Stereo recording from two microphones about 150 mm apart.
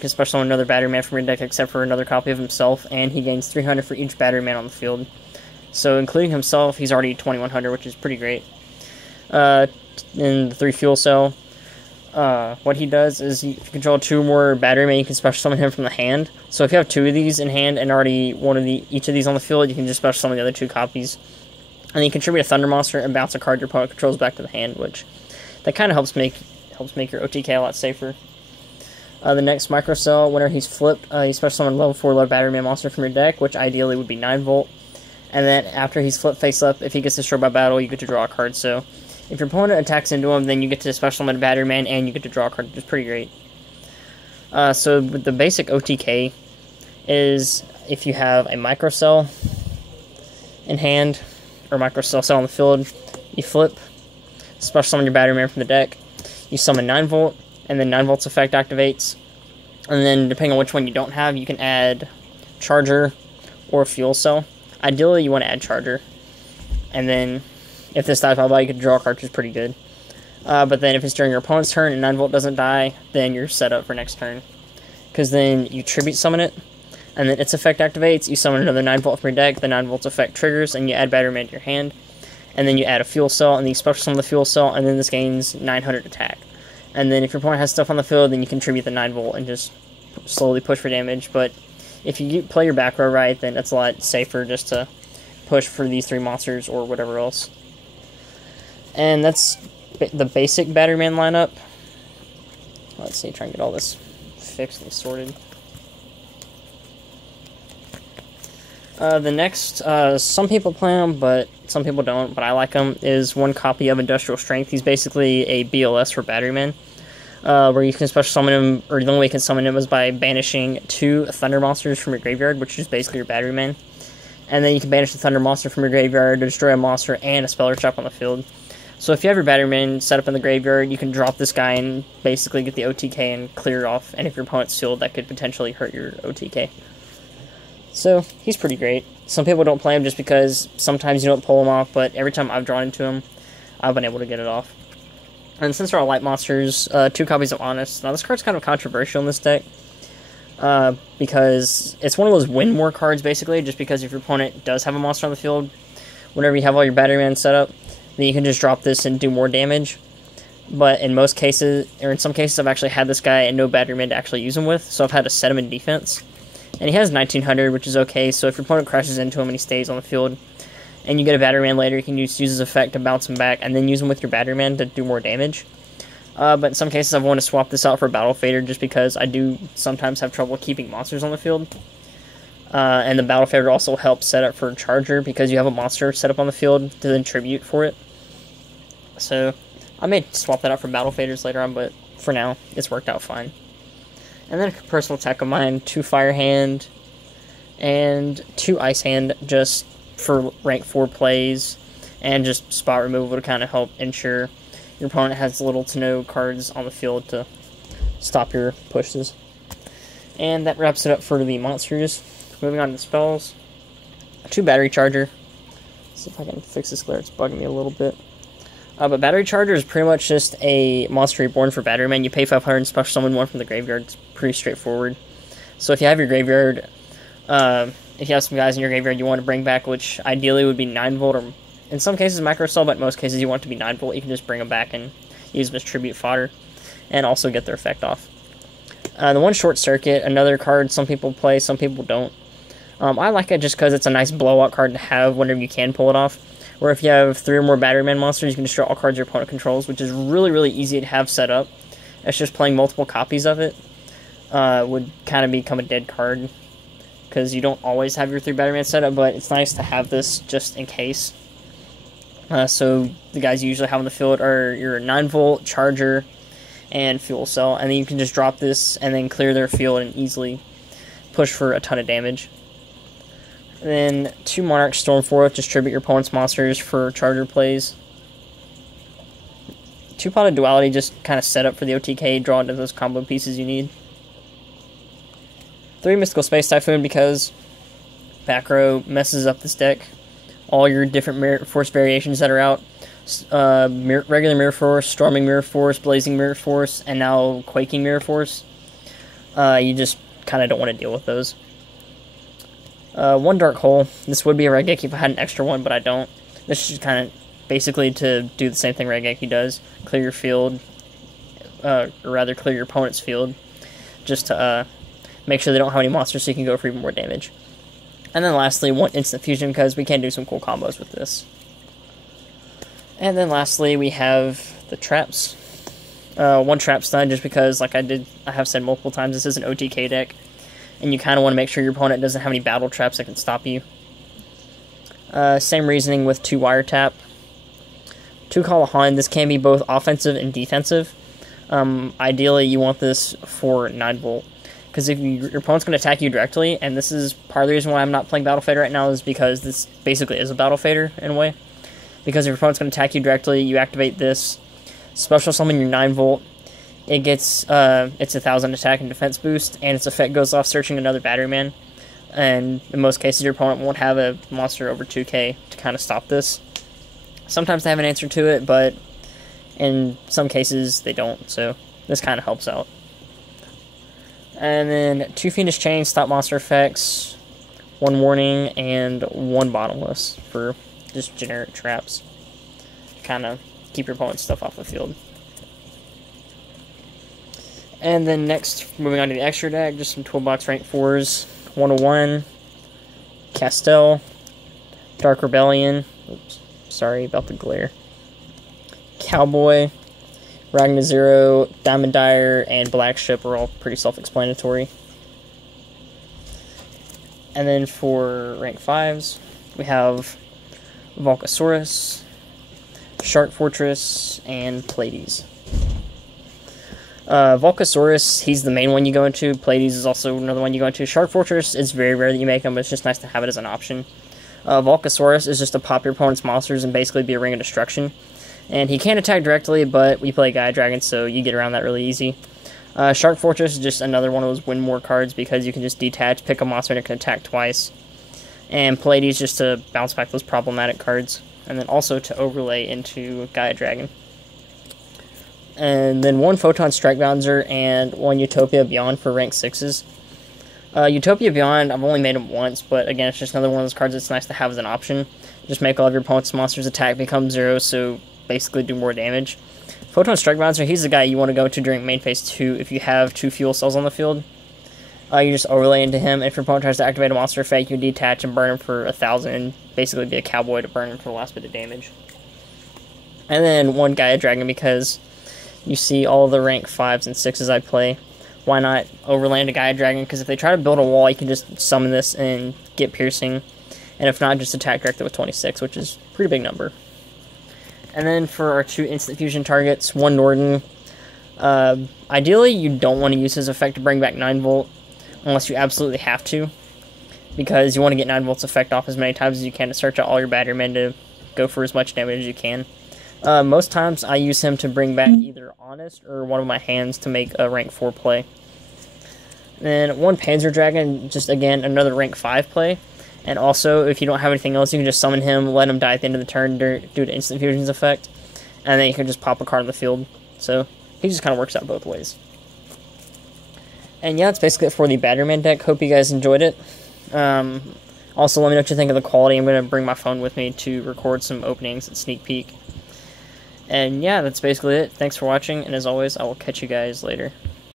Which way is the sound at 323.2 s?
10° right (ahead or behind).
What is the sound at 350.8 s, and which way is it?
Speech, 15° right (ahead or behind).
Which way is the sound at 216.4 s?
20° left (ahead or behind).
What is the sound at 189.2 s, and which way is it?
Speech, centre (ahead or behind).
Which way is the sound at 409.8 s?
10° right (ahead or behind).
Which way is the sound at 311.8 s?
5° left (ahead or behind).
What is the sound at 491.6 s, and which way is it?
Speech, 5° right (ahead or behind).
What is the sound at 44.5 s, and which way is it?
Speech, 5° left (ahead or behind).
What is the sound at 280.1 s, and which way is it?
Speech, 5° right (ahead or behind).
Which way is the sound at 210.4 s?
Centre (ahead or behind).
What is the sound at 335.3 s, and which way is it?
Speech, 5° right (ahead or behind).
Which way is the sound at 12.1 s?
15° left (ahead or behind).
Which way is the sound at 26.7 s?
15° left (ahead or behind).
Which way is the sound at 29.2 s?
25° left (ahead or behind).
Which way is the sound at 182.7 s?
10° left (ahead or behind).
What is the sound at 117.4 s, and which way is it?
Speech, centre (ahead or behind).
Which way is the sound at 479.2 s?
Centre (ahead or behind).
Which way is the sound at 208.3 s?
15° right (ahead or behind).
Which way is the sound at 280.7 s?
Centre (ahead or behind).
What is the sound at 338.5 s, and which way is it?
Speech, 10° right (ahead or behind).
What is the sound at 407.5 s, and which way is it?
Speech, 25° right (ahead or behind).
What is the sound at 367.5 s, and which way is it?
Speech, centre (ahead or behind).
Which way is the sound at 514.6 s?
10° right (ahead or behind).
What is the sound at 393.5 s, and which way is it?
Speech, 15° right (ahead or behind).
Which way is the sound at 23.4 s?
5° left (ahead or behind).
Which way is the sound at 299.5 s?
15° right (ahead or behind).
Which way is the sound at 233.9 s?
5° left (ahead or behind).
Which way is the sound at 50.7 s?
10° right (ahead or behind).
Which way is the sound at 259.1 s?
20° right (ahead or behind).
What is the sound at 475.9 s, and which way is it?
Speech, 5° left (ahead or behind).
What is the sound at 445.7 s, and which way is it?
Speech, 10° right (ahead or behind).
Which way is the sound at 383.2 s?
5° right (ahead or behind).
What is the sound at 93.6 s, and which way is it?
Speech, 20° left (ahead or behind).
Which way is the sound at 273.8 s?
5° right (ahead or behind).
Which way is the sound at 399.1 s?
15° right (ahead or behind).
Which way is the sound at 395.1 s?
10° right (ahead or behind).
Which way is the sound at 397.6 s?
15° right (ahead or behind).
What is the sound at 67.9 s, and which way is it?
Speech, 15° right (ahead or behind).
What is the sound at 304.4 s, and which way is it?
Speech, 5° right (ahead or behind).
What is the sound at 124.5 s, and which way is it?
Speech, 20° left (ahead or behind).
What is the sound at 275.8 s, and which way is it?
Speech, 10° right (ahead or behind).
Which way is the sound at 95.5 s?
15° left (ahead or behind).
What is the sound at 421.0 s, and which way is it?
Speech, 5° left (ahead or behind).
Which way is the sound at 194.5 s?
Centre (ahead or behind).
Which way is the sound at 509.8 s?
5° right (ahead or behind).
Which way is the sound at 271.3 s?
Centre (ahead or behind).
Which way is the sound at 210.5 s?
Centre (ahead or behind).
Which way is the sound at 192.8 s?
5° left (ahead or behind).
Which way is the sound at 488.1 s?
Centre (ahead or behind).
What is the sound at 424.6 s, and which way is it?
Speech, 10° right (ahead or behind).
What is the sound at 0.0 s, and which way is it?
Speech, 10° left (ahead or behind).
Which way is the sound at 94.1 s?
5° left (ahead or behind).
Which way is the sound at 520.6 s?
15° right (ahead or behind).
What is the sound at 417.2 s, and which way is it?
Speech, 5° right (ahead or behind).